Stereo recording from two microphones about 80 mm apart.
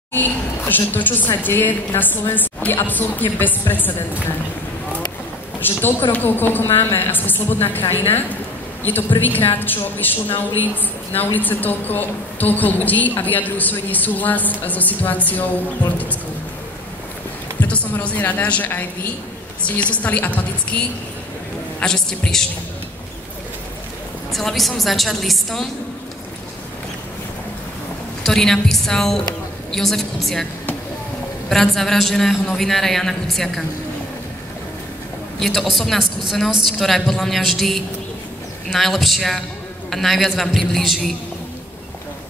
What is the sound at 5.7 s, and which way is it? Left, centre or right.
A woman's voice, left.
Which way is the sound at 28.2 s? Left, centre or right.
Centre.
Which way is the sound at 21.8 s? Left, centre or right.
Centre.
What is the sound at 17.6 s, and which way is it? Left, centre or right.
A woman's voice, centre.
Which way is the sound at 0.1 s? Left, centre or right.
Left.